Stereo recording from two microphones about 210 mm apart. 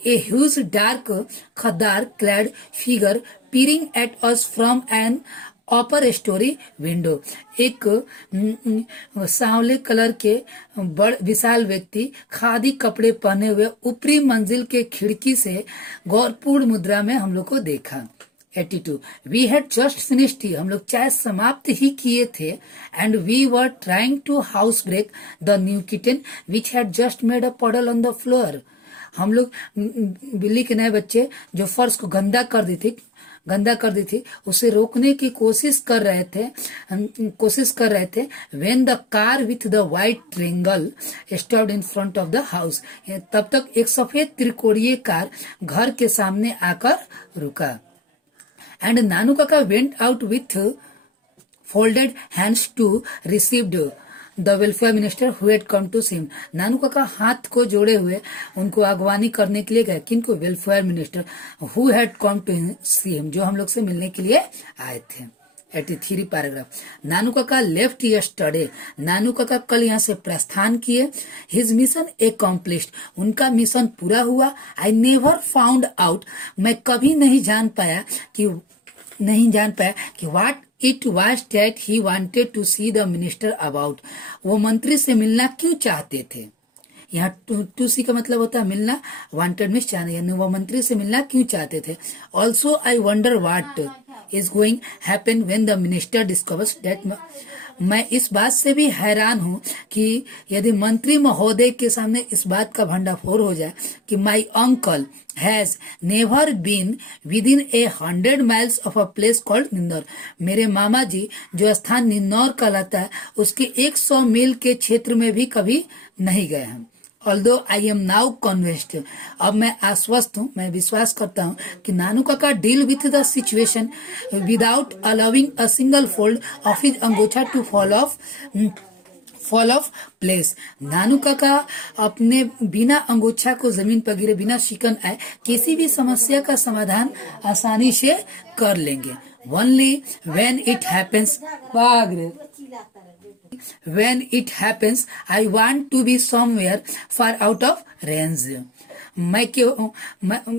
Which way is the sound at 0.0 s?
45° left (ahead or behind).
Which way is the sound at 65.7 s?
50° left (ahead or behind).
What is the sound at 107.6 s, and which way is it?
Speech, 40° left (ahead or behind).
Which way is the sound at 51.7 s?
45° left (ahead or behind).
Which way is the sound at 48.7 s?
50° left (ahead or behind).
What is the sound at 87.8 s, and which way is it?
Speech, 45° left (ahead or behind).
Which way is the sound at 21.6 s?
50° left (ahead or behind).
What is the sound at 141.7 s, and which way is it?
Speech, 30° left (ahead or behind).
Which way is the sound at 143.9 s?
45° left (ahead or behind).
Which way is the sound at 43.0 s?
45° left (ahead or behind).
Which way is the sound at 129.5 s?
35° left (ahead or behind).